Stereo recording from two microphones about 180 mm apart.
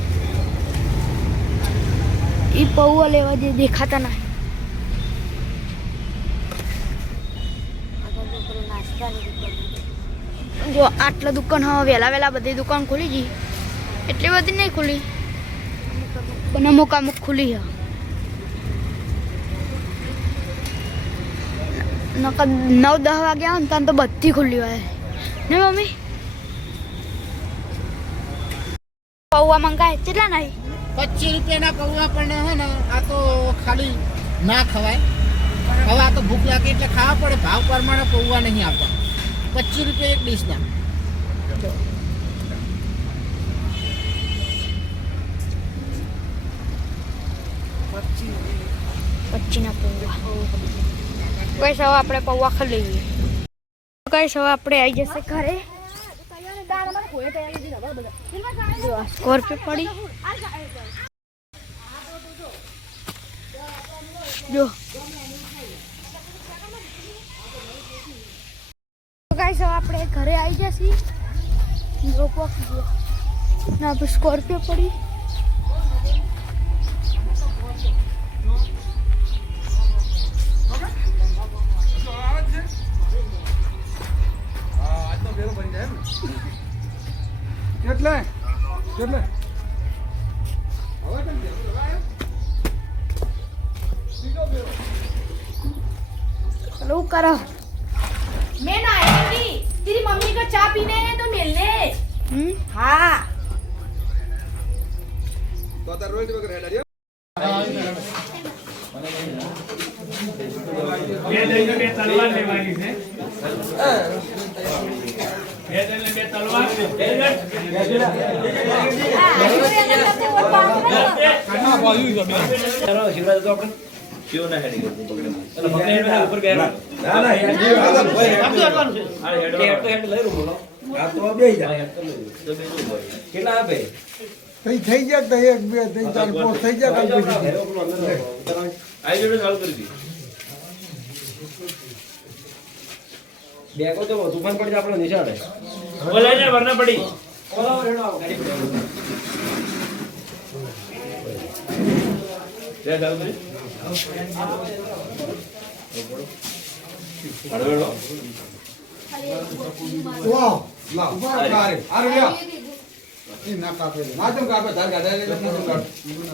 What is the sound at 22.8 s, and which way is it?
Speech, 5° right (ahead or behind).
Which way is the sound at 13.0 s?
5° right (ahead or behind).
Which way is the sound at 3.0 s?
40° right (ahead or behind).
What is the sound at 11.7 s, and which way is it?
Speech, 10° right (ahead or behind).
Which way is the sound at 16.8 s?
10° right (ahead or behind).